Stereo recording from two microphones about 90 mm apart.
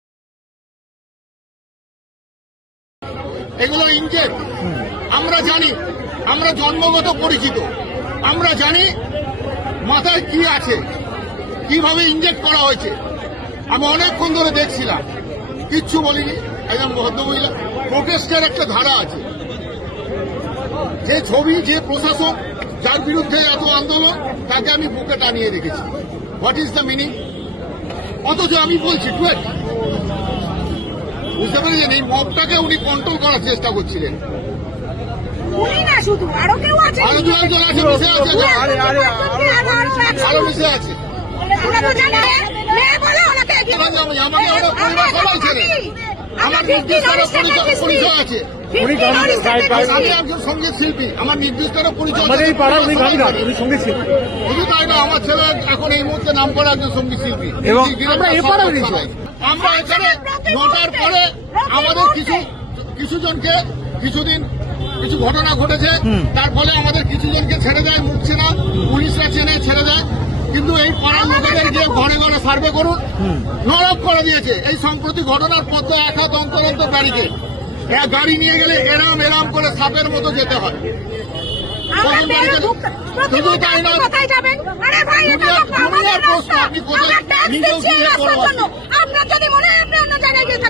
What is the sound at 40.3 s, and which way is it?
A man's voice, 45° right (ahead or behind).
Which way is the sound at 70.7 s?
75° right (ahead or behind).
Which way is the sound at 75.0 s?
65° right (ahead or behind).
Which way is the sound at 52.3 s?
40° right (ahead or behind).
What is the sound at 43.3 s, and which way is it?
Hubbub, 35° right (ahead or behind).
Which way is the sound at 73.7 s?
50° right (ahead or behind).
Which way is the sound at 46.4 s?
40° right (ahead or behind).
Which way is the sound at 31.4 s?
55° right (ahead or behind).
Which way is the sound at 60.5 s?
55° right (ahead or behind).